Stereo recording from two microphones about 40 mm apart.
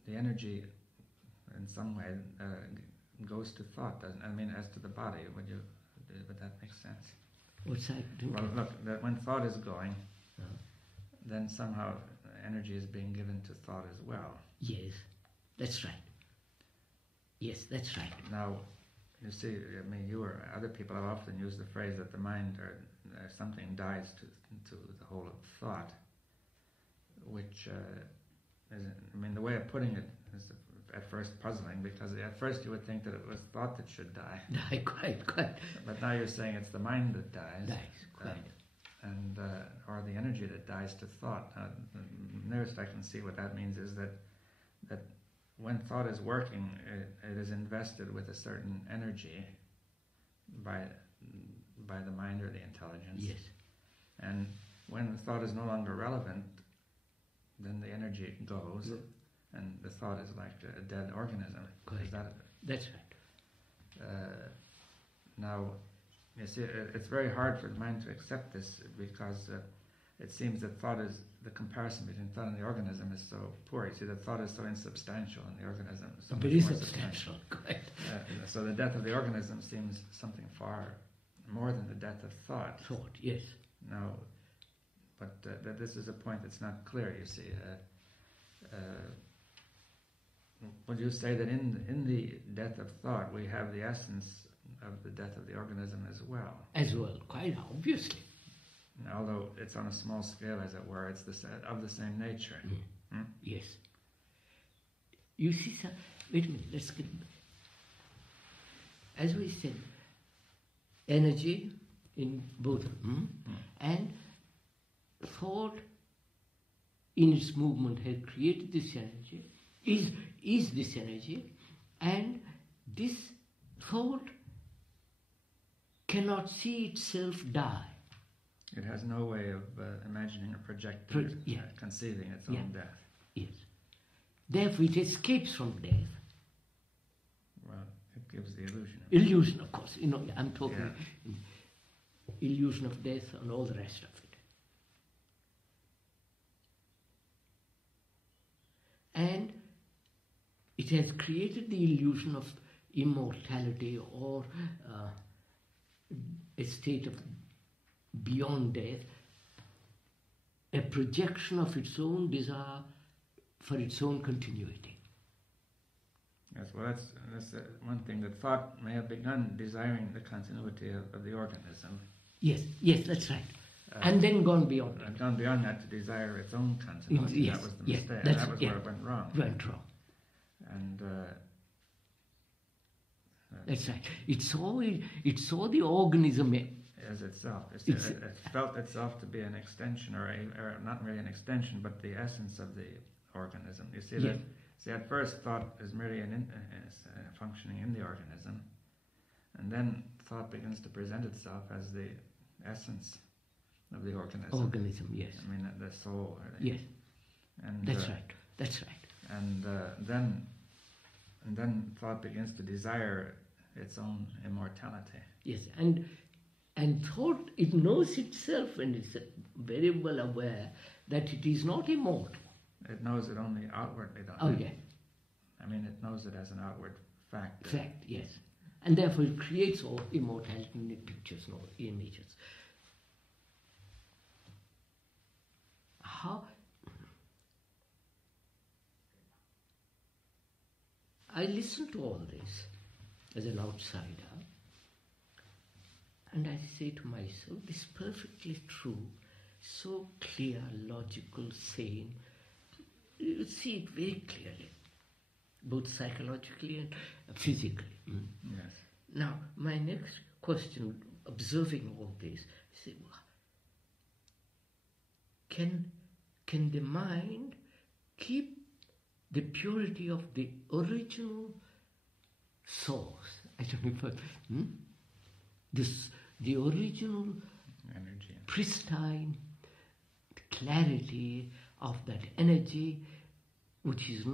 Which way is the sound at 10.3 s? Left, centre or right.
Right.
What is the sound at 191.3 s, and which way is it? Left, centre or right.
Speech, right.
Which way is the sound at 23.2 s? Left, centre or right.
Right.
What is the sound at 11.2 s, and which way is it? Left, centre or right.
Speech, right.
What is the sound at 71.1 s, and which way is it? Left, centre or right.
A man's voice, right.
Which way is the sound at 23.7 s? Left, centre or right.
Right.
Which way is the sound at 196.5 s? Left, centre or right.
Right.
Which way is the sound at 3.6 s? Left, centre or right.
Right.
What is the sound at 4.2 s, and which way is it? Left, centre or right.
Speech, centre.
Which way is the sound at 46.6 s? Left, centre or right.
Right.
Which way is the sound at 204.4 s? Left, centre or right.
Right.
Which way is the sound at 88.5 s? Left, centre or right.
Centre.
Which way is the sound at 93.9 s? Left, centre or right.
Right.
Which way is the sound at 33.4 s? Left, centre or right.
Right.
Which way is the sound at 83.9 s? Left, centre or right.
Right.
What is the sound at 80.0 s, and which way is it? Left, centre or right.
Speech, right.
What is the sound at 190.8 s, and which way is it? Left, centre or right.
Speech, right.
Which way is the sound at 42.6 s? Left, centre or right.
Right.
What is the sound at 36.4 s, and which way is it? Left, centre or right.
Speech, right.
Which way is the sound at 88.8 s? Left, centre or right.
Right.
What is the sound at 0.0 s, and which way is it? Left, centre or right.
Speech, right.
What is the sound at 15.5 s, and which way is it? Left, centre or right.
Speech, centre.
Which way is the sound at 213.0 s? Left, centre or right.
Right.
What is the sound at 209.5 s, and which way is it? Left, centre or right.
Speech, right.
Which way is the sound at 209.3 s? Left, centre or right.
Centre.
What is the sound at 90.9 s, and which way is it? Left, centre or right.
Speech, centre.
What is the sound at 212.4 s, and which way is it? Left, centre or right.
Speech, right.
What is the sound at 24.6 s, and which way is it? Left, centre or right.
Speech, right.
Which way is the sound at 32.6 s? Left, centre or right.
Right.